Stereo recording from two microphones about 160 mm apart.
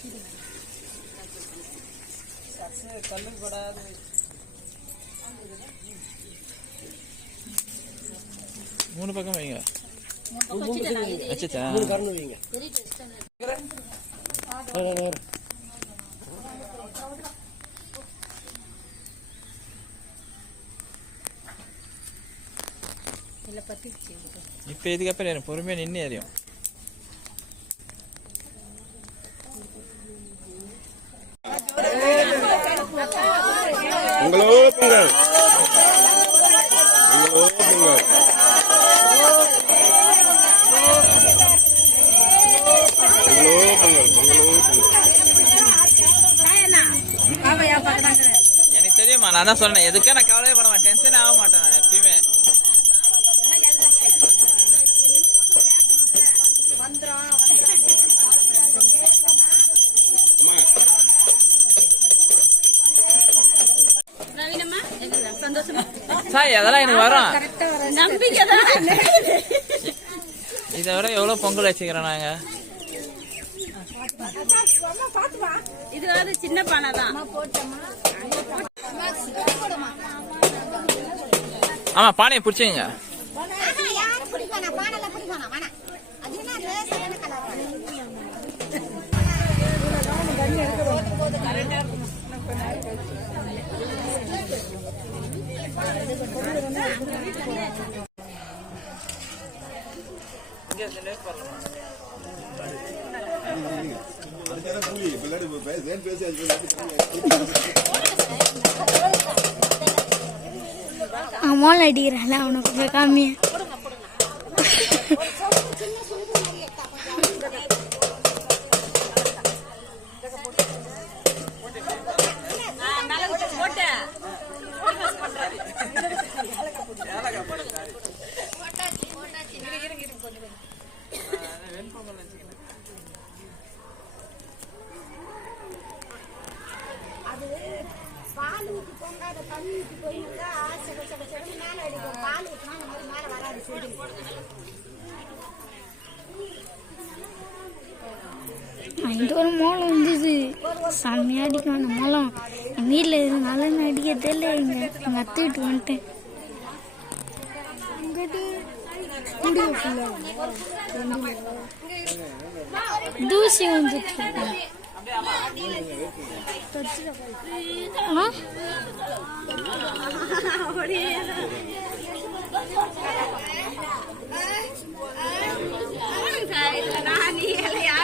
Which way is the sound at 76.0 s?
90° right.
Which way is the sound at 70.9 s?
Centre (ahead or behind).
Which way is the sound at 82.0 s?
5° left (ahead or behind).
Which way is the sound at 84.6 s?
Centre (ahead or behind).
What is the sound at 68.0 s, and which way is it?
Speech, 90° right.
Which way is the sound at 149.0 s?
15° left (ahead or behind).